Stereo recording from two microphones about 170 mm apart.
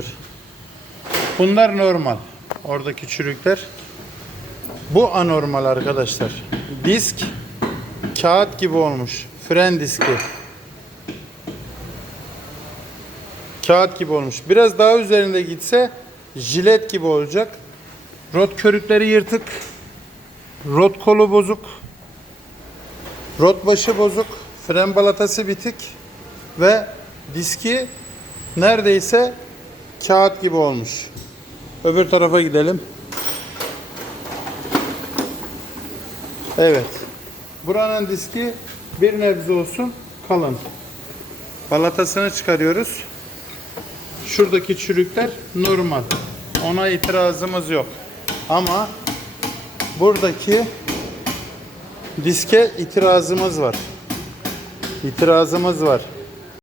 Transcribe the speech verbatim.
Bunlar normal. Oradaki çürükler. Bu anormal arkadaşlar. Disk kağıt gibi olmuş. Fren diski. Kağıt gibi olmuş. Biraz daha üzerinde gitse jilet gibi olacak. Rot körükleri yırtık. Rot kolu bozuk. Rot başı bozuk. Fren balatası bitik. Ve diski neredeyse kağıt gibi olmuş. Öbür tarafa gidelim. Evet. Buranın diski bir nebze olsun kalın. Balatasını çıkarıyoruz. Şuradaki çürükler normal. Ona itirazımız yok. Ama buradaki diske itirazımız var. İtirazımız var.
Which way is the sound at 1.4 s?
5° left (ahead or behind).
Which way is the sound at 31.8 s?
40° left (ahead or behind).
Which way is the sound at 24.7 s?
15° left (ahead or behind).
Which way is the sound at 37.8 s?
15° left (ahead or behind).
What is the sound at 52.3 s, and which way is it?
A man's voice, 15° left (ahead or behind).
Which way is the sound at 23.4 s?
30° left (ahead or behind).